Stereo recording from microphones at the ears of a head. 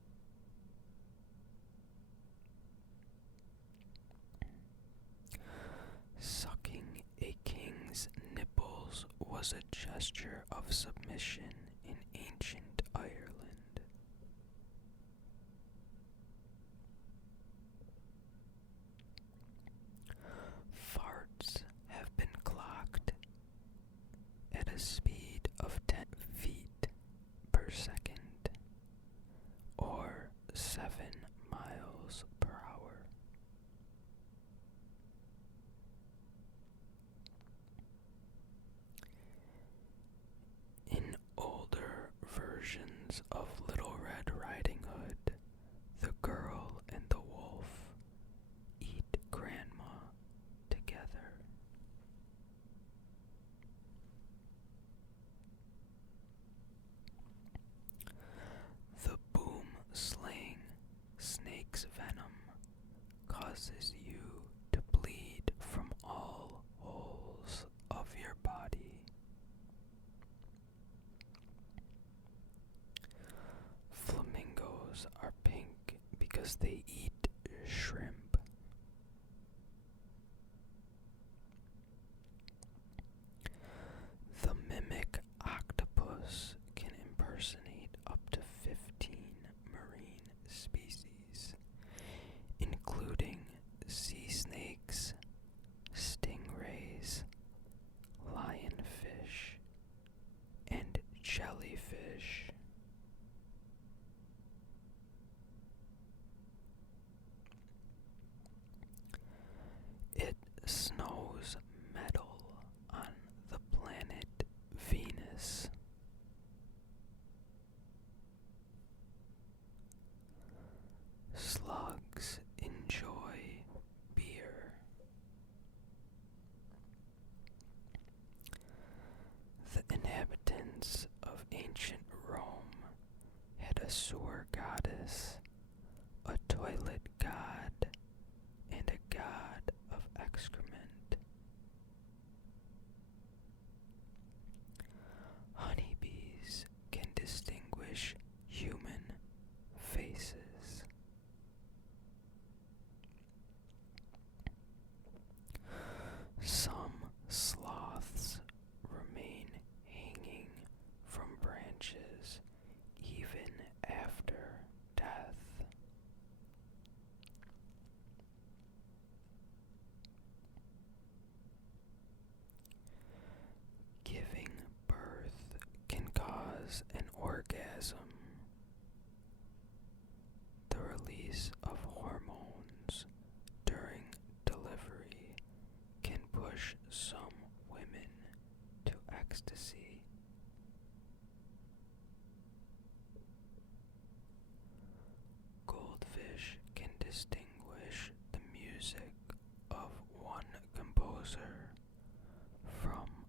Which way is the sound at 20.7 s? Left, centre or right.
Left.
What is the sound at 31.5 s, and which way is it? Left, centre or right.
Whispering, right.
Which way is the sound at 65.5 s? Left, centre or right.
Centre.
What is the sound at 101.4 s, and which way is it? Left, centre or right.
Whispering, left.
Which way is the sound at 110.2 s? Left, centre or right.
Left.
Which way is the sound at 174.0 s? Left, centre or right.
Right.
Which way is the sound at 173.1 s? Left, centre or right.
Right.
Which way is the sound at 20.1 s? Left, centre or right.
Left.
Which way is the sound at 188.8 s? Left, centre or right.
Left.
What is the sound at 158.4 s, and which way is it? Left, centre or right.
Whispering, right.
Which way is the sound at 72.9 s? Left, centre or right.
Right.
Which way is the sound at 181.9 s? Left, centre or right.
Left.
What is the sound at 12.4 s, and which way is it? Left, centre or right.
Whispering, left.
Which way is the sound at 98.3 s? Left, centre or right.
Right.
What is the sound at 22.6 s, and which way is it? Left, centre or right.
Whispering, left.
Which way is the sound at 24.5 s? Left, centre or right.
Left.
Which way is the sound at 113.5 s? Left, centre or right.
Left.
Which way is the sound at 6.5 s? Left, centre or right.
Right.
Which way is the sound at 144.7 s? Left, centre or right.
Left.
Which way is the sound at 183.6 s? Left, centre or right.
Left.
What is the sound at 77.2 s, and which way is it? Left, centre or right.
Whispering, centre.